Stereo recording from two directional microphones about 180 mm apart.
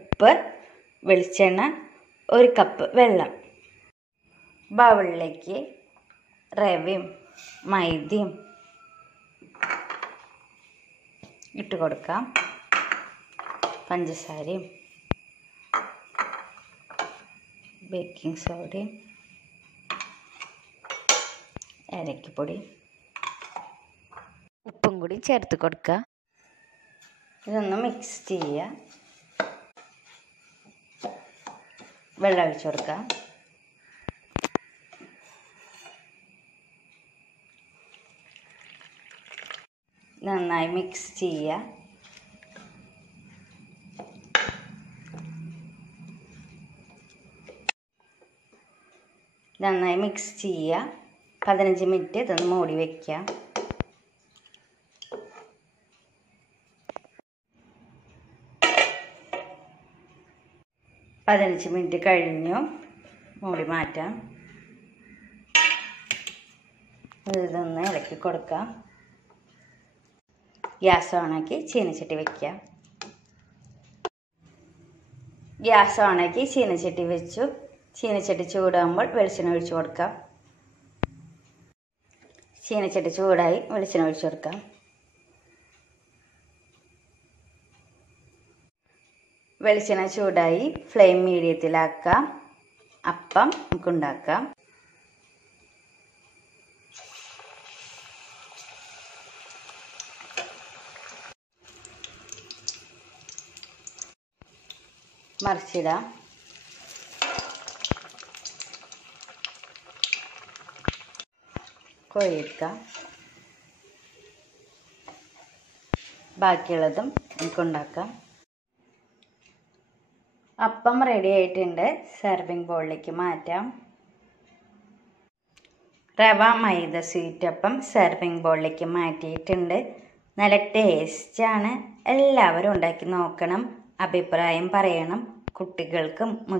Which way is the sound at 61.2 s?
5° right (ahead or behind).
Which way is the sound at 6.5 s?
Centre (ahead or behind).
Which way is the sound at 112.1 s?
Centre (ahead or behind).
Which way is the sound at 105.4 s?
Centre (ahead or behind).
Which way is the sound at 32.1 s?
Centre (ahead or behind).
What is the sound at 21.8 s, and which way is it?
Speech, centre (ahead or behind).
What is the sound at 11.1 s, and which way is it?
Dishes, centre (ahead or behind).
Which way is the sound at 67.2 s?
15° right (ahead or behind).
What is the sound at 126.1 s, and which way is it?
A woman's voice, centre (ahead or behind).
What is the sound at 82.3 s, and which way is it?
A woman's voice, 5° right (ahead or behind).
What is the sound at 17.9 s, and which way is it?
Speech, centre (ahead or behind).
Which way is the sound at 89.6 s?
Centre (ahead or behind).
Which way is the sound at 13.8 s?
Centre (ahead or behind).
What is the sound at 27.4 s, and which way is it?
A woman's voice, centre (ahead or behind).